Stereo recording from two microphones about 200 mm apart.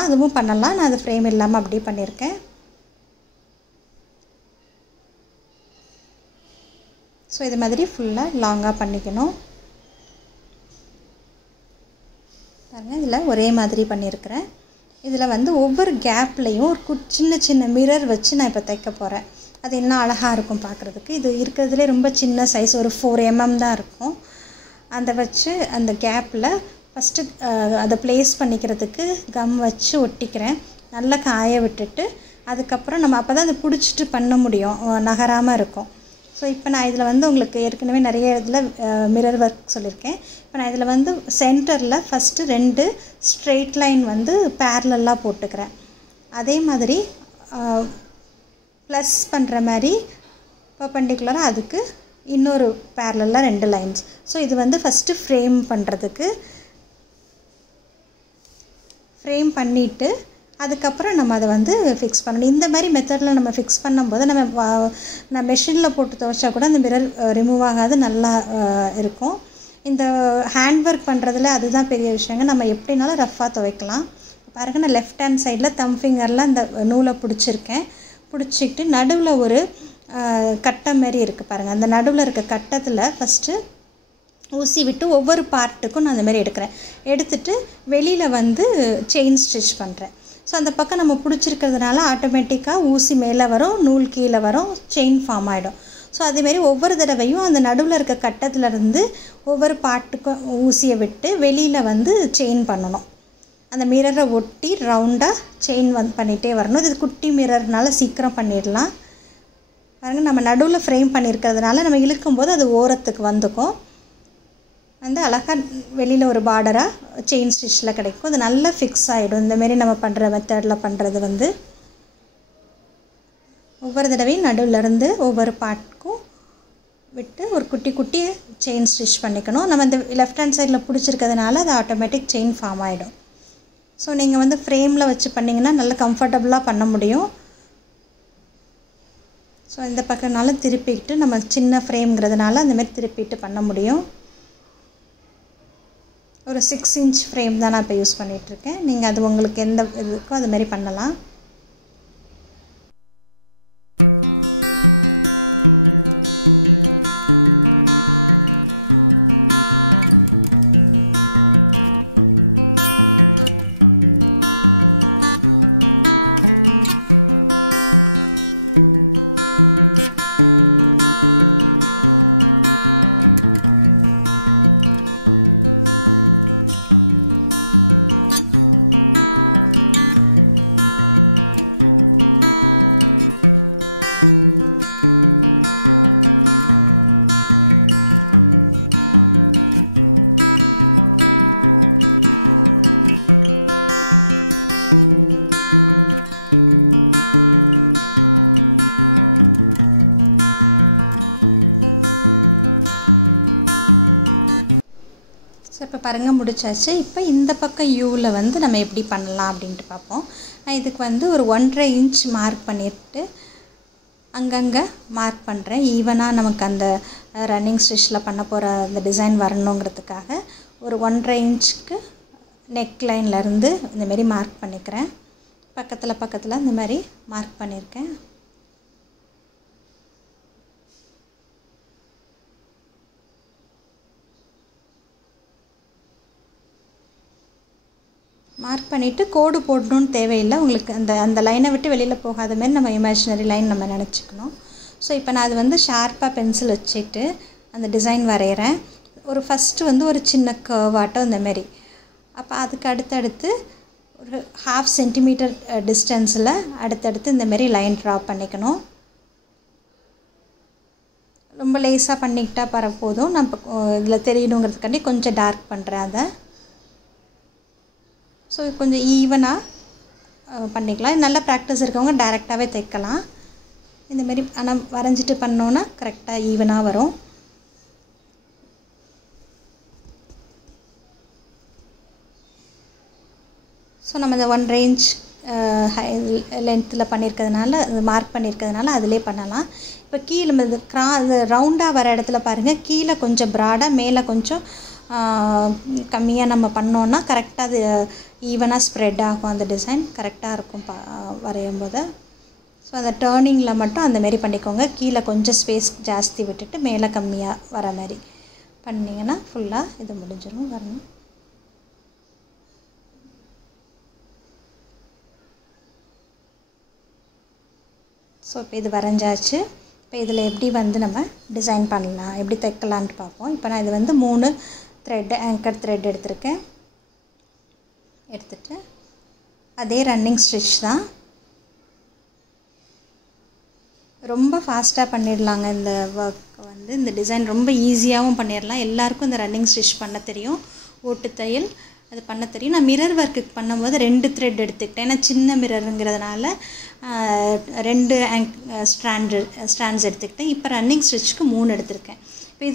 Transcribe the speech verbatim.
அதுவும் பண்ணலாம். நான் அது ஃப்ரேம் இல்லாமல் அப்படியே பண்ணியிருக்கேன். ஸோ இது மாதிரி ஃபுல்லாக லாங்காக பண்ணிக்கணும். பாருங்கள், இதில் ஒரே மாதிரி பண்ணியிருக்கிறேன். இதில் வந்து ஒவ்வொரு கேப்லேயும் ஒரு கு சின்ன சின்ன மிரர் வச்சு நான் இப்போ தைக்க போகிறேன். அது இன்னும் அழகாக இருக்கும் பார்க்குறதுக்கு. இது இருக்கிறதுலே ரொம்ப சின்ன சைஸ், ஒரு ஃபோர் எம்எம் தான் இருக்கும். அதை வச்சு அந்த கேப்பில் ஃபஸ்ட்டு அதை ப்ளேஸ் பண்ணிக்கிறதுக்கு கம் வச்சு ஒட்டிக்கிறேன். நல்லா காய விட்டுட்டு அதுக்கப்புறம் நம்ம அப்போ தான் அதை பிடிச்சிட்டு பண்ண முடியும், நகராமல் இருக்கும். ஸோ இப்போ நான் இதில் வந்து உங்களுக்கு ஏற்கனவே நிறைய இதில் மிரர் ஒர்க் சொல்லியிருக்கேன். இப்போ நான் இதில் வந்து சென்டரில் ஃபஸ்ட்டு ரெண்டு ஸ்ட்ரெயிட் லைன் வந்து பேரலலாக போட்டுக்கிறேன். அதே மாதிரி ப்ளஸ் பண்ணுற மாதிரி பர்பெண்டிகுலராக அதுக்கு இன்னொரு பேரலலாக ரெண்டு லைன்ஸ். ஸோ இது வந்து ஃபஸ்ட்டு ஃப்ரேம் பண்ணுறதுக்கு ஃப்ரேம் பண்ணிவிட்டு அதுக்கப்புறம் நம்ம அதை வந்து ஃபிக்ஸ் பண்ணணும். இந்த மாதிரி மெத்தடில் நம்ம ஃபிக்ஸ் பண்ணும்போது நம்ம நான் மெஷினில் போட்டு துவைச்சா கூட அந்த மிரர் ரிமூவ் ஆகாது, நல்லா இருக்கும். இந்த ஹேண்ட் ஒர்க் பண்ணுறதுல அதுதான் பெரிய விஷயங்க. நம்ம எப்படினாலும் ரஃப்பாக துவைக்கலாம். பாருங்கள், நான் லெஃப்ட் ஹேண்ட் சைடில் தம் ஃபிங்கரில் அந்த நூலை பிடிச்சிருக்கேன். பிடிச்சிக்கிட்டு நடுவில் ஒரு கட்டை மாரி இருக்குது பாருங்கள். அந்த நடுவில் இருக்க கட்டத்தில் ஃபஸ்ட்டு ஊசி விட்டு ஒவ்வொரு பார்ட்டுக்கும் நான் அந்தமாரி எடுக்கிறேன். எடுத்துகிட்டு வெளியில் வந்து செயின் ஸ்டிச் பண்ணுறேன். ஸோ அந்த பக்கம் நம்ம பிடிச்சிருக்கிறதுனால ஆட்டோமேட்டிக்காக ஊசி மேலே வரும், நூல் கீழே வரும், செயின் ஃபார்ம் ஆகிடும். ஸோ அதேமாரி ஒவ்வொரு தடவையும் அந்த நடுவில் இருக்க கட்டத்துலேருந்து ஒவ்வொரு பார்ட்டுக்கும் ஊசியை விட்டு வெளியில் வந்து செயின் பண்ணணும். அந்த மிரரை ஒட்டி ரவுண்டாக செயின் வந்து பண்ணிகிட்டே வரணும். இது குட்டி மிரர்னால சீக்கிரம் பண்ணிடலாம். பாருங்கள், நம்ம நடுவில் ஃப்ரேம் பண்ணியிருக்கிறதுனால நம்ம இழுக்கும்போது அது ஓரத்துக்கு வந்துக்கும். வந்து அழகாக வெளியில் ஒரு பார்டராக செயின் ஸ்டிச்சில் கிடைக்கும். அது நல்லா ஃபிக்ஸ் ஆகிடும் இந்தமாரி நம்ம பண்ணுற மெத்தடில் பண்ணுறது வந்து. ஒவ்வொரு தடவையும் நடுவிலருந்து ஒவ்வொரு பார்ட்டுக்கும் விட்டு ஒரு குட்டி குட்டி செயின் ஸ்டிச் பண்ணிக்கணும். நம்ம இந்த லெஃப்ட் ஹேண்ட் சைடில் பிடிச்சிருக்கிறதுனால அது ஆட்டோமேட்டிக் செயின் ஃபார்ம் ஆகிடும். ஸோ நீங்கள் வந்து ஃப்ரேமில் வச்சு பண்ணிங்கன்னா நல்லா கம்ஃபர்டபுளாக பண்ண முடியும். ஸோ இந்த பக்கம்னாலும் திருப்பிக்கிட்டு நம்ம சின்ன ஃப்ரேம்ங்கிறதுனால அந்தமாரி திருப்பிட்டு பண்ண முடியும். ஒரு சிக்ஸ் இன்ச் ஃப்ரேம் தான் நான் இப்போ யூஸ் பண்ணிகிட்ருக்கேன். நீங்கள் அது உங்களுக்கு எந்த இதுக்கோ அது மாதிரி பண்ணலாம். ஸோ இப்போ பாருங்கள் முடிச்சாச்சு. இப்போ இந்த பக்கம் யூவில் வந்து நம்ம எப்படி பண்ணலாம் அப்படின்ட்டு பார்ப்போம். நான் இதுக்கு வந்து ஒரு ஒன்றரை இன்ச் மார்க் பண்ணிட்டு அங்கங்கே மார்க் பண்ணுறேன். ஈவனாக நமக்கு அந்த ரன்னிங் ஸ்டிச்சில் பண்ண போகிற அந்த டிசைன் வரணுங்கிறதுக்காக ஒரு ஒன்றரை இன்ச்சுக்கு நெக் லைன்லேருந்து இந்தமாரி மார்க் பண்ணிக்கிறேன். பக்கத்தில் பக்கத்தில் இந்த மாதிரி மார்க் பண்ணியிருக்கேன். மார்க் பண்ணிவிட்டு கோடு போடணுன்னு தேவையில்லை. உங்களுக்கு அந்த அந்த லைனை விட்டு வெளியில் போகாத மாதிரி நம்ம இமேஜினரி லைன் நம்ம நினச்சிக்கணும். ஸோ இப்போ நான் அது வந்து ஷார்ப்பாக பென்சில் வச்சுட்டு அந்த டிசைன் வரைகிறேன். ஒரு ஃபஸ்ட்டு வந்து ஒரு சின்ன கர்வாட்டம் இந்தமாரி. அப்போ அதுக்கு அடுத்தடுத்து ஒரு ஹாஃப் சென்டிமீட்டர் டிஸ்டன்ஸில் அடுத்தடுத்து இந்தமாரி லைன் ட்ரா பண்ணிக்கணும். ரொம்ப லேஸாக பண்ணிக்கிட்டால் பரப்போதும். நம்ம இதில் தெரியணுங்கிறதுக்காண்டி கொஞ்சம் டார்க் பண்ணுறேன் அதை. ஸோ கொஞ்சம் ஈவனாக பண்ணிக்கலாம். நல்லா ப்ராக்டிஸ் இருக்கவங்க டைரெக்டாகவே தைக்கலாம். இந்தமாரி ஆனால் வரைஞ்சிட்டு பண்ணோன்னா கரெக்டாக ஈவனாக வரும். ஸோ நம்ம இந்த ஒன் ரேஞ்ச் ஹை லென்த்தில் பண்ணியிருக்கிறதுனால மார்க் பண்ணியிருக்கிறதுனால அதிலே பண்ணலாம். இப்போ கீழே இது க்ரா இது ரவுண்டாக வர இடத்துல பாருங்கள், கீழே கொஞ்சம் ப்ராடாக மேலே கொஞ்சம் கம்மியாக நம்ம பண்ணோன்னா கரெக்டாக அது ஈவனாக ஸ்ப்ரெட் ஆகும். அந்த டிசைன் கரெக்டாக இருக்கும் பா வரையும் போது. ஸோ அந்த டேர்னிங்கில் மட்டும் அந்தமாரி பண்ணிக்கோங்க. கீழே கொஞ்சம் ஸ்பேஸ் ஜாஸ்தி விட்டுட்டு மேலே கம்மியாக வர மாதிரி பண்ணிங்கன்னா ஃபுல்லாக இது முடிஞ்சிடும் வரணும். ஸோ இப்போ இது வரைஞ்சாச்சு. இப்போ இதில் எப்படி வந்து நம்ம டிசைன் பண்ணலாம், எப்படி தைக்கலான்ட்டு பார்ப்போம். இப்போ நான் இது வந்து மூணு த்ரெட்டு ஆங்கர் த்ரெட் எடுத்திருக்கேன். எடுத்துகிட்டு அதே ரன்னிங் ஸ்டிச் தான். ரொம்ப ஃபாஸ்ட்டாக பண்ணிடலாங்க இந்த ஒர்க் வந்து. இந்த டிசைன் ரொம்ப ஈஸியாகவும் பண்ணிடலாம். எல்லாருக்கும் இந்த ரன்னிங் ஸ்டிச் பண்ண தெரியும், ஓட்டு தையல் அது பண்ண தெரியும். நான் மிரர் ஒர்க்குக்கு பண்ணும்போது ரெண்டு த்ரெட் எடுத்துக்கிட்டேன். ஏன்னா சின்ன மிரருங்கிறதுனால ரெண்டு ஆங்க் ஸ்ட்ராண்டு ஸ்ட்ராண்ட்ஸ் எடுத்துக்கிட்டேன். இப்போ ரன்னிங் ஸ்டிச்சுக்கு மூணு எடுத்திருக்கேன்.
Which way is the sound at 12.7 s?
15° left (ahead or behind).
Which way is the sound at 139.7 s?
10° left (ahead or behind).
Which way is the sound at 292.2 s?
5° left (ahead or behind).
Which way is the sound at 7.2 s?
10° left (ahead or behind).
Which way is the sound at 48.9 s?
10° left (ahead or behind).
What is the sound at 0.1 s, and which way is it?
A woman's voice, 10° left (ahead or behind).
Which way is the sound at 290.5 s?
55° left (ahead or behind).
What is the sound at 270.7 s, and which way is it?
Speech, 5° left (ahead or behind).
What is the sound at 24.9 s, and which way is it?
A woman's voice, 10° left (ahead or behind).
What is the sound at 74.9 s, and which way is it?
A woman's voice, 10° right (ahead or behind).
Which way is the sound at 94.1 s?
10° left (ahead or behind).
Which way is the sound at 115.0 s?
10° left (ahead or behind).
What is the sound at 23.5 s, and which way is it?
A woman's voice, 10° left (ahead or behind).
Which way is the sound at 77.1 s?
10° left (ahead or behind).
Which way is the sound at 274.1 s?
10° left (ahead or behind).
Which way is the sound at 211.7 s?
10° left (ahead or behind).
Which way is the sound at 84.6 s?
10° left (ahead or behind).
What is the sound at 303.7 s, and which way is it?
A woman's voice, 5° right (ahead or behind).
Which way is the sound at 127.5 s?
10° left (ahead or behind).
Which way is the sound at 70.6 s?
10° left (ahead or behind).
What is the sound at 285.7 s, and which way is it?
Speech, 5° left (ahead or behind).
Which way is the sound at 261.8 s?
5° left (ahead or behind).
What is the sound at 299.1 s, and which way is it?
A woman's voice, 5° left (ahead or behind).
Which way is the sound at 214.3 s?
10° left (ahead or behind).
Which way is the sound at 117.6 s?
10° left (ahead or behind).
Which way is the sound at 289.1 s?
5° left (ahead or behind).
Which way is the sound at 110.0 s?
10° left (ahead or behind).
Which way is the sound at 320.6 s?
5° left (ahead or behind).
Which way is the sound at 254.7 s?
5° left (ahead or behind).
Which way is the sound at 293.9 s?
5° left (ahead or behind).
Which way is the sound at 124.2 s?
10° left (ahead or behind).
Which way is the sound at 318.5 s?
Centre (ahead or behind).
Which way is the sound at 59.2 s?
10° left (ahead or behind).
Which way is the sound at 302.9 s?
5° left (ahead or behind).